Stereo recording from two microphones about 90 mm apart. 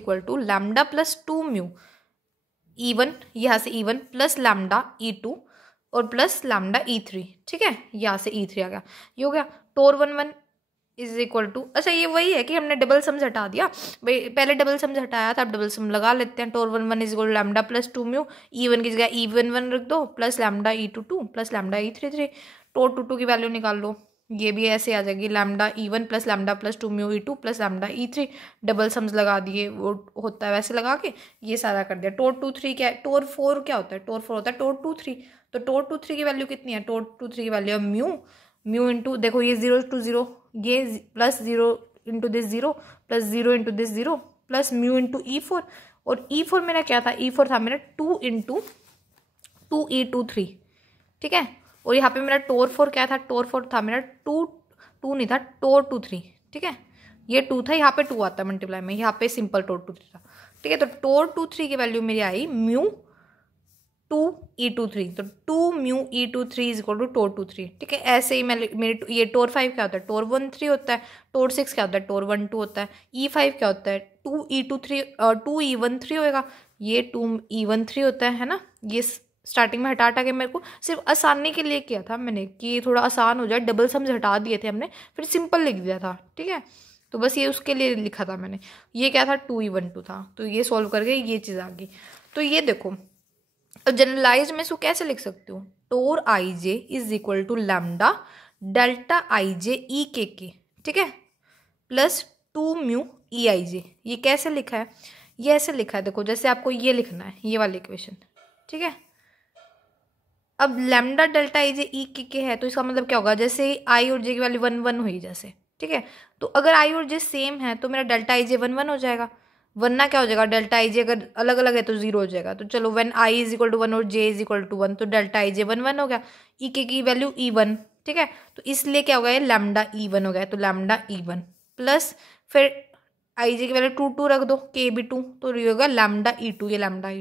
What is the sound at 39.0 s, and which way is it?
Speech, 15° left (ahead or behind).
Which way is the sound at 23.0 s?
15° right (ahead or behind).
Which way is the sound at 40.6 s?
20° left (ahead or behind).